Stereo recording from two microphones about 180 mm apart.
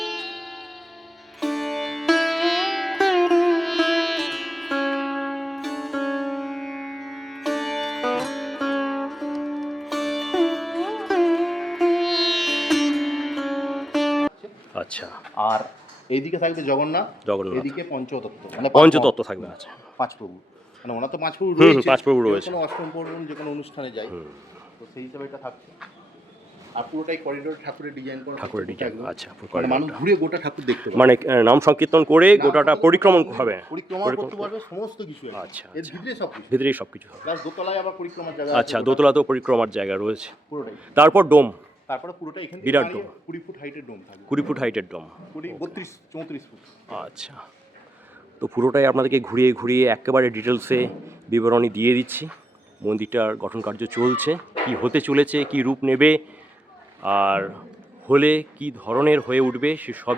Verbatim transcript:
আচ্ছা, আর এইদিকে থাকবে জগন্নাথ, জগন্নাথ এদিকে পঞ্চতত্ত্ব, মানে পঞ্চতত্ত্ব থাকবে। আচ্ছা, পাঁচ প্রভু, মানে ওনার তো পাঁচ প্রভু রয়েছে, পাঁচ প্রভু রয়েছে, কোনো অষ্টম প্রভু যে কোনো অনুষ্ঠানে যায় তো সেই হিসাবে এটা থাকছে। আর পুরোটাই করিডোর ঠাকুরের ডিজাইন করা, ঠাকুরের ডিজাইন। আচ্ছা, মানে মানুষ ঘুরে গোটা ঠাকুর দেখতে পাবে, মানে নাম সংকীর্তন করে গোটাটা পরিক্রমণ হবে, পরিক্রমা করতে পারবে সমস্ত কিছু। আচ্ছা, এর ভিতরে সব কিছু, ভিতরেই সব কিছু। প্লাস দোতলায় আবার পরিক্রমার জায়গা। আচ্ছা, দোতলাতেও পরিক্রমার জায়গা রয়েছে পুরোটাই। তারপর ডোম, তারপরে পুরোটা এখানে বিরাট ডোম, কুড়ি ফুট হাইটের ডোম থাকবে, কুড়ি ফুট হাইটের ডোম, বত্রিশ চৌত্রিশ ফুট। আচ্ছা, তো পুরোটাই আপনাদেরকে ঘুরিয়ে ঘুরিয়ে একেবারে ডিটেলসে বিবরণী দিয়ে দিচ্ছি। মন্দিরটার গঠন কার্য চলছে, কি হতে চলেছে, কি রূপ নেবে, আর হলে কি ধরনের হয়ে উঠবে সে সব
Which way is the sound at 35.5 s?
10° right (ahead or behind).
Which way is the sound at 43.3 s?
50° left (ahead or behind).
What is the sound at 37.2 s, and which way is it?
Speech, 40° left (ahead or behind).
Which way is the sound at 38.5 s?
Centre (ahead or behind).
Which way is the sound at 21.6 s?
Centre (ahead or behind).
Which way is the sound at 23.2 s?
30° left (ahead or behind).